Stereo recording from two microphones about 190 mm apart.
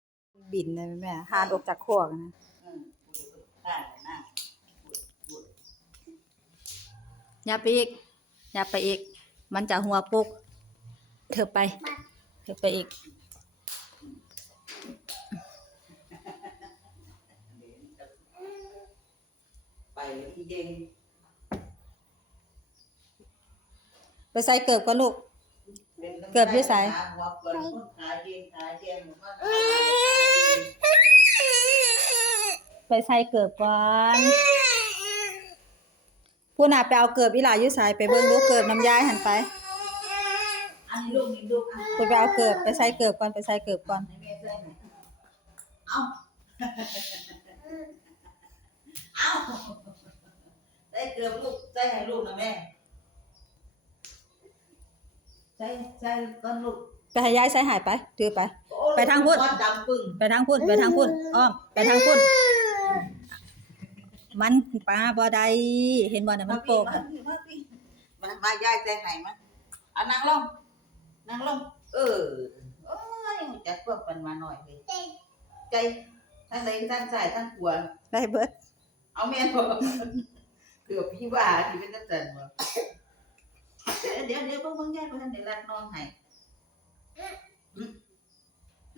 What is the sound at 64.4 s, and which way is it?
A woman's voice, 60° right (ahead or behind).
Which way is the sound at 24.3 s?
25° right (ahead or behind).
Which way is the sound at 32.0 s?
35° right (ahead or behind).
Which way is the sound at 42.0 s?
35° right (ahead or behind).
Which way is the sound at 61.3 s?
60° right (ahead or behind).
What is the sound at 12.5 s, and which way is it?
Speech, 30° right (ahead or behind).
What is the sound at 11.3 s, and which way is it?
A woman's voice, 45° right (ahead or behind).